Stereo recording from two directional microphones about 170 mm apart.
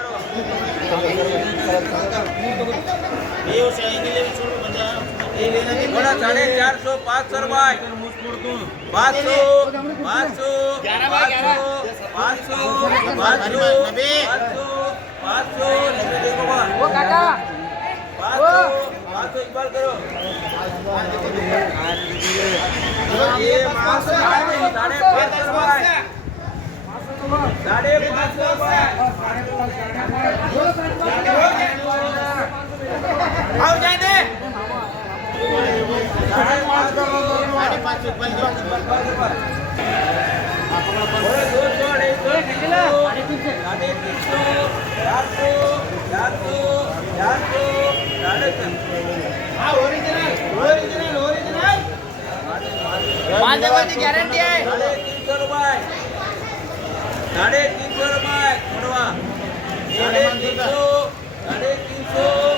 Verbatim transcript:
चार सौ पाँच सौ रुपये पाँच सौ पाँच सौ पाँच सौ पाँच सौ पाँच सौ पाँच सौ पाँच सौ इकबाल करो ये पाँच सौ साढ़े पाँच सौ रुपये साढ़े पाँच सौ रुपये आओ जाने साढ़े पाँच सौ साढ़े पाँच सौ इकबाल दो सौ ढाई सौ साढ़े तीन सौ चार सौ चार सौ चार सौ साढ़े तीन सौ हाँ ओरिजिनल ओरिजिनल ओरिजिनल पाँच जगह की गारंटी है साढ़े तीन सौ रुपये साढ़े तीन सौ रुपये साढ़े तीन सौ साढ़े तीन सौ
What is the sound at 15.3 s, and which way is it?
Speech, 10° right (ahead or behind).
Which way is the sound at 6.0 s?
Centre (ahead or behind).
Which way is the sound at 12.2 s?
10° right (ahead or behind).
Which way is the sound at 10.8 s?
50° left (ahead or behind).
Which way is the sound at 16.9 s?
Centre (ahead or behind).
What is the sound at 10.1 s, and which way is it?
A man's voice, centre (ahead or behind).